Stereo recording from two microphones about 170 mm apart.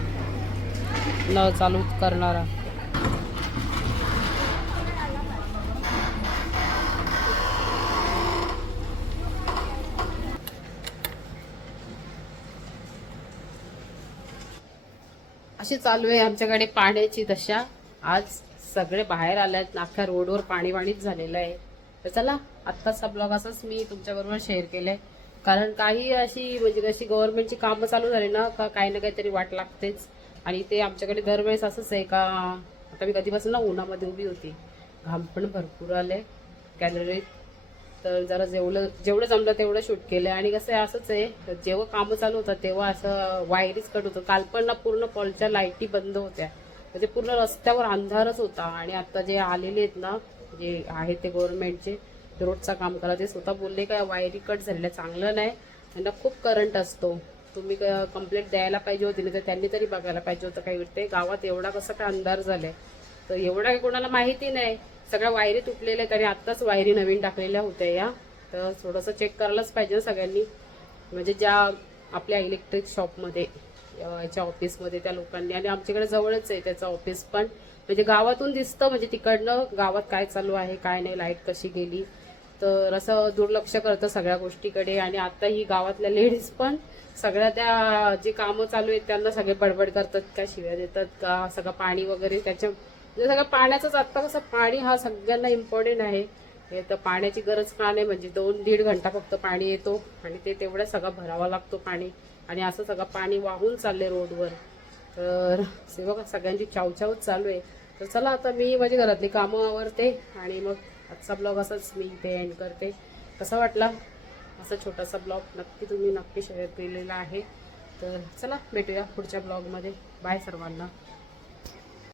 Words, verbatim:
नळ चालू करणारा अशी चालू आहे आमच्याकडे पाण्याची दशा। आज सगळे बाहेर आल्यात, अख्ख्या रोडवर पाणी पाणीच झालेलं आहे। तर चला आत्ताचा ब्लॉग असाच मी तुमच्याबरोबर शेअर केलाय, कारण काही अशी म्हणजे कशी गव्हर्नमेंटची कामं चालू झाली ना का काही ना काहीतरी वाट लागतेच। आणि ते आमच्याकडे दरवेळेस असंच आहे का, आता मी कधीपासून ना उन्हामध्ये उभी होती, घाम पण भरपूर आले गॅलरीत, तर जरा जेवढं जेवढं जमलं तेवढं शूट केलं। आणि कसं आहे असंच आहे, जेव्हा कामं चालू होतात तेव्हा असं वायरीच कट होतं। काल पण ना पूर्ण पॉलच्या लाईटी बंद होत्या, म्हणजे पूर्ण रस्त्यावर अंधारच होता। आणि आता जे आलेले आहेत ना जे आहेत ते गव्हर्नमेंटचे रोडचा काम करा, ते स्वतः बोलले का वायरी कट झालेल्या चांगलं नाही, त्यांना खूप करंट असतो, तुम्ही कंप्लेंट द्यायला पाहिजे होती ना, तर त्यांनी तरी बघायला पाहिजे होतं काही ते गावात एवढा कसं काय अंधार झालाय। तर एवढा काही कोणाला माहिती नाही, सगळ्या वायरी तुटलेल्या आहेत आणि आत्ताच वायरी नवीन टाकलेल्या होत्या या, तर थोडंसं चेक करायलाच पाहिजे सगळ्यांनी, म्हणजे ज्या आपल्या इलेक्ट्रिक शॉपमध्ये याच्या ऑफिसमध्ये त्या लोकांनी। आणि आमच्याकडे जवळच आहे त्याचं ऑफिस पण, म्हणजे गावातून दिसतं, म्हणजे तिकडनं गावात काय चालू आहे काय नाही, लाईट कशी गेली, तर असं दुर्लक्ष करतं सगळ्या गोष्टीकडे। आणि आता ही गावातल्या लेडीज पण सगळ्या त्या जे कामं चालू आहेत त्यांना सगळे बडबड करतात का, शिव्या देतात का, सगळं पाणी वगैरे त्याच्या म्हणजे सगळं पाण्याचंच। आत्ता कसं पाणी हा सगळ्यांना इम्पॉर्टंट आहे, हे तर पाण्याची गरज का नाही, म्हणजे दोन दीड घंटा फक्त पाणी येतो आणि ते तेवढं सगळं भरावा लागतो पाणी, आणि असं सगळं पाणी वाहून चालले रोडवर, तर बघा सगळ्यांची चावचावच चालू आहे। तर चला आता मी माझी घरातली कामं आवरते आणि मग आजचा ब्लॉग असाच मी इथे एंड करते। कसा वाटला असा छोटासा ब्लॉग, नक्की तुम्ही नक्की शेअर केलेला आहे। तर चला भेटूया पुढच्या ब्लॉगमध्ये, बाय सर्वांना।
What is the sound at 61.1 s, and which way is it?
A woman's voice, 10° left (ahead or behind).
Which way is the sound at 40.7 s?
10° left (ahead or behind).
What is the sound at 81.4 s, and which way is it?
A woman's voice, 20° left (ahead or behind).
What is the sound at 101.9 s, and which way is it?
A woman's voice, 10° left (ahead or behind).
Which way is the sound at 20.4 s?
10° left (ahead or behind).